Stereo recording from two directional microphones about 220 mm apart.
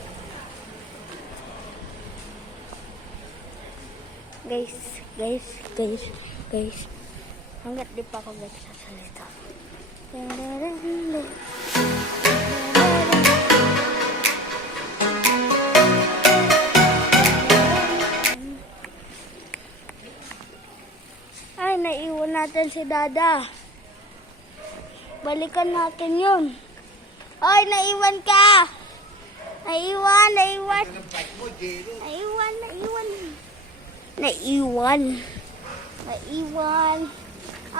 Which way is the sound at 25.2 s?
20° left (ahead or behind).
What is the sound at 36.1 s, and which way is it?
Child singing, 20° right (ahead or behind).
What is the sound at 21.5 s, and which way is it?
A child's voice, 10° left (ahead or behind).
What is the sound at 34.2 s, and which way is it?
A child's voice, 10° left (ahead or behind).